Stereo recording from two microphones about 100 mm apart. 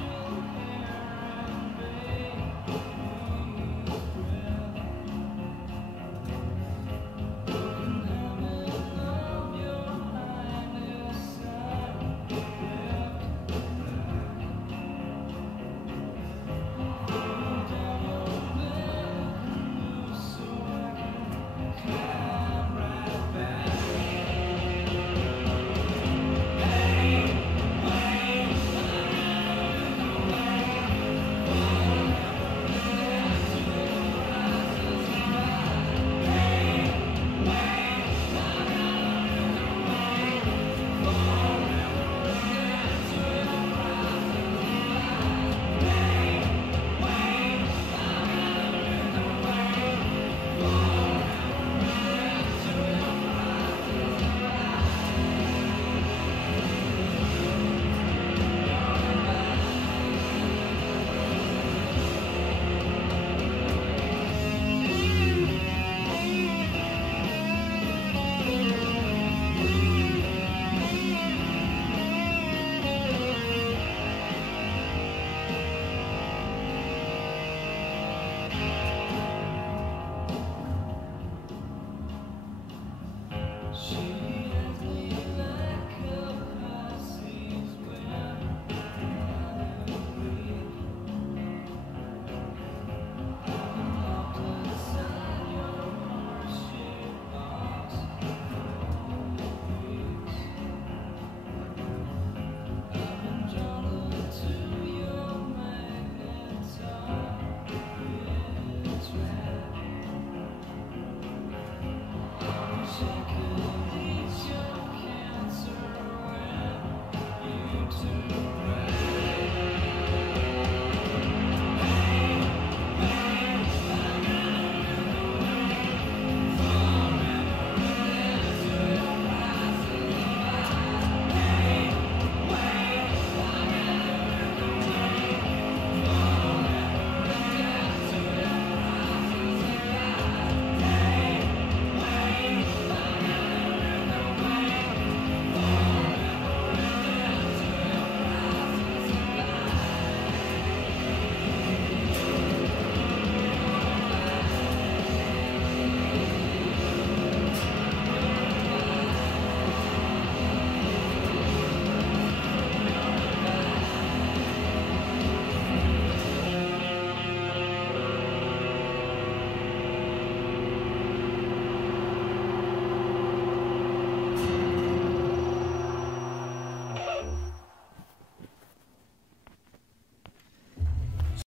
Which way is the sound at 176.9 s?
15° right (ahead or behind).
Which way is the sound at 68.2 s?
10° right (ahead or behind).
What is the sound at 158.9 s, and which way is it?
Music, 10° right (ahead or behind).